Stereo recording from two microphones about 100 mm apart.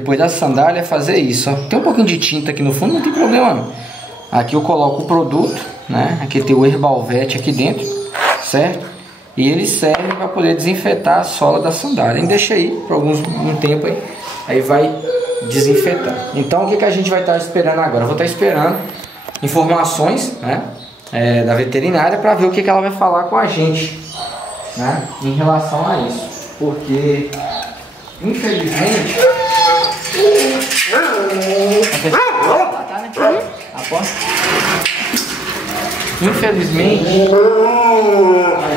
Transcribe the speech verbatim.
Depois da sandália fazer isso, ó. Tem um pouquinho de tinta aqui no fundo, não tem problema não. Aqui eu coloco o produto, né? Aqui tem o Herbalvet aqui dentro, certo? E ele serve para poder desinfetar a sola da sandália. E deixa aí por alguns um tempo aí, aí vai desinfetar. Então o que, que a gente vai estar esperando agora? Eu vou estar esperando informações, né, é, da veterinária para ver o que, que ela vai falar com a gente, né, em relação a isso. Porque infelizmente infelizmente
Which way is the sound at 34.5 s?
10° right (ahead or behind).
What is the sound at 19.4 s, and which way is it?
Speech, centre (ahead or behind).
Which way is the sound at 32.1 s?
30° left (ahead or behind).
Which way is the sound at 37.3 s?
65° left (ahead or behind).